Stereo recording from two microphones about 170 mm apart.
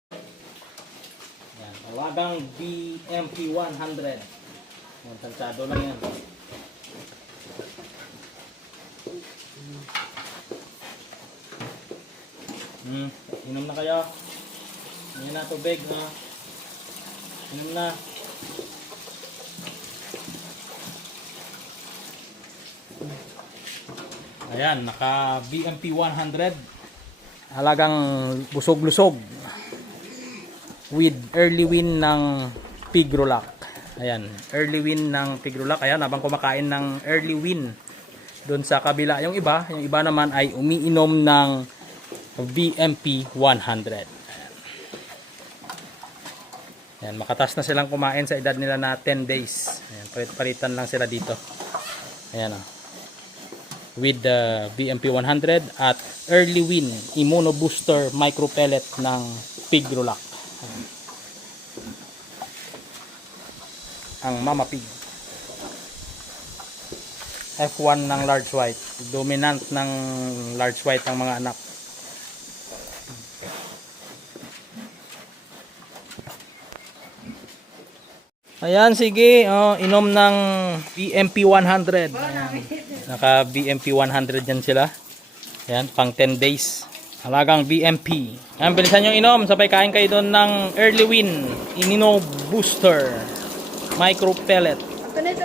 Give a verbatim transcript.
Yan, Alagang B M P one hundred. Yan, tansado lang yan. Hmm, inom na kayo. Yan na tubig, ha. Inom na. Ayan, naka B M P one hundred. Halagang busog-lusog. With early win ng Pigrolac. Ayan, early win ng Pigrolac. Ayan, habang kumakain ng early win doon sa kabila. Yung iba, yung iba naman ay umiinom ng B M P one hundred. Ayan. Ayan, makatas na silang kumain sa edad nila na ten days. Ayan, palit-palitan lang sila dito. Ayan, oh. With the B M P one hundred at early win immuno booster micro pellet ng Pigrolac. Ang Mama Pig. F one ng large white. Dominant ng large white ang mga anak. Ayan, sige. Oh, inom ng B M P one hundred. Ayan. Naka B M P one hundred yan sila. Ayan, pang ten days. Halagang B M P. Ayan, bilisan nyo inom. Sabay kain kayo doon ng early win immuno booster micro pellet.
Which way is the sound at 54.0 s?
30° left (ahead or behind).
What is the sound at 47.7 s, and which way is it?
Speech, 15° left (ahead or behind).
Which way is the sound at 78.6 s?
Centre (ahead or behind).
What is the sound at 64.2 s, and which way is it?
Speech, 20° left (ahead or behind).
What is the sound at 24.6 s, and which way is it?
Speech, 90° left.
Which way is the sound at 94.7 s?
15° right (ahead or behind).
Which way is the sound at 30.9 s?
20° left (ahead or behind).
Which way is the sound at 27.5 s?
20° left (ahead or behind).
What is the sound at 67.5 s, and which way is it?
Speech, 15° left (ahead or behind).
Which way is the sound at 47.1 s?
25° left (ahead or behind).